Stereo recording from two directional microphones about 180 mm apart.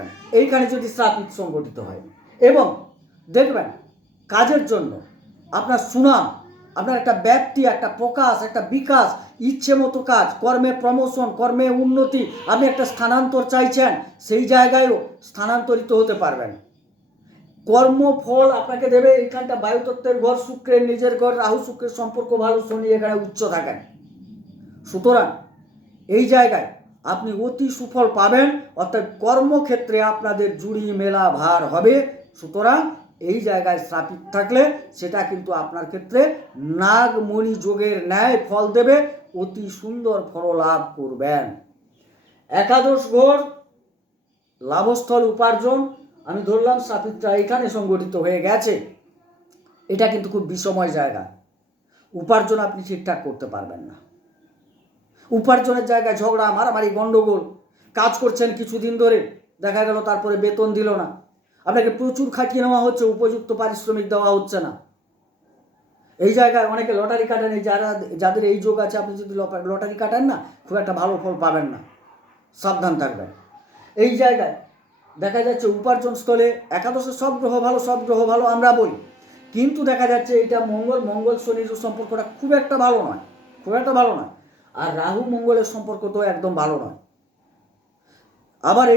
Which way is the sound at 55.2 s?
20° right (ahead or behind).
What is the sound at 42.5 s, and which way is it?
Speech, 15° right (ahead or behind).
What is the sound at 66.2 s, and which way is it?
Speech, 20° right (ahead or behind).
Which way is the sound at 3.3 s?
20° right (ahead or behind).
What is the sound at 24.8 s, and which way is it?
Speech, 20° right (ahead or behind).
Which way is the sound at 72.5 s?
20° right (ahead or behind).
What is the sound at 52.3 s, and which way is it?
Speech, 15° right (ahead or behind).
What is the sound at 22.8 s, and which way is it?
Speech, 20° right (ahead or behind).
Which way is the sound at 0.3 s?
20° right (ahead or behind).